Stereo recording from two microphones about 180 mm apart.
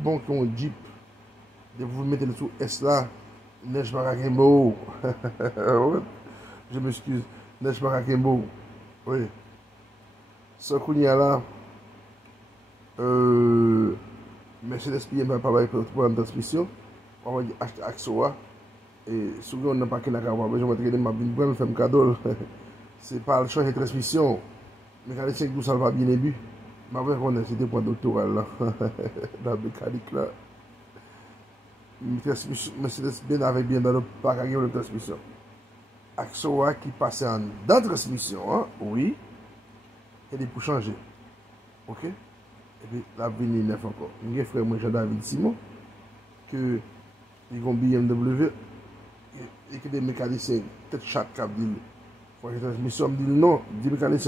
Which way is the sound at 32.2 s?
10° right (ahead or behind).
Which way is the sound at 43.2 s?
15° right (ahead or behind).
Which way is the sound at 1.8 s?
15° right (ahead or behind).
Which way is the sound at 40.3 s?
15° right (ahead or behind).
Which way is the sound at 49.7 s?
15° right (ahead or behind).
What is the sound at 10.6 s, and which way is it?
Speech, 15° right (ahead or behind).